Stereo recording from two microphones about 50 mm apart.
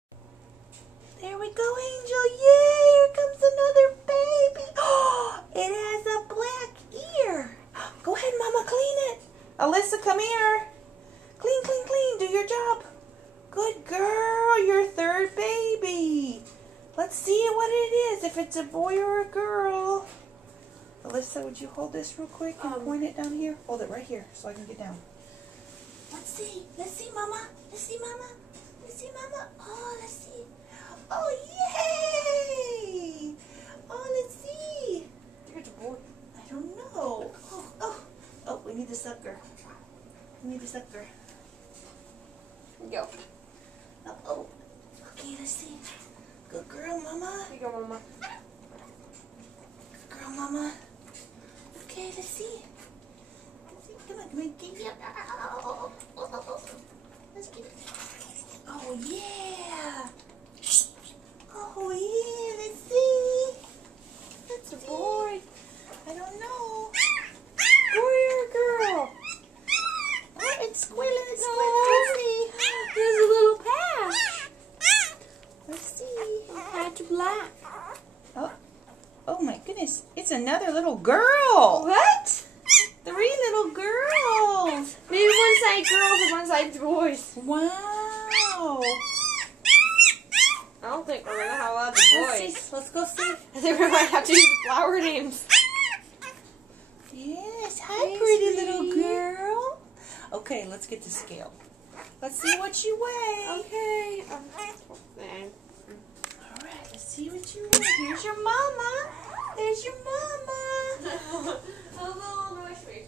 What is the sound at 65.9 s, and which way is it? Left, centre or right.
A child's voice, centre.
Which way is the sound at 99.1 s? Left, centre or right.
Centre.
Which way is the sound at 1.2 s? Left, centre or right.
Left.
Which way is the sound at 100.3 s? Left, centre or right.
Left.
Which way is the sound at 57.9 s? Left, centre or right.
Centre.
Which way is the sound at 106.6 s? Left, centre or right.
Centre.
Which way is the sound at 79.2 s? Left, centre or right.
Left.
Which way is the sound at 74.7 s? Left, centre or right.
Centre.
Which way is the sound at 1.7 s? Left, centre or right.
Left.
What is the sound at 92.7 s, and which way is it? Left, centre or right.
Speech, left.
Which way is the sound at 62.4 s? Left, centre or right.
Centre.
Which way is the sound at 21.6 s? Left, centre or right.
Left.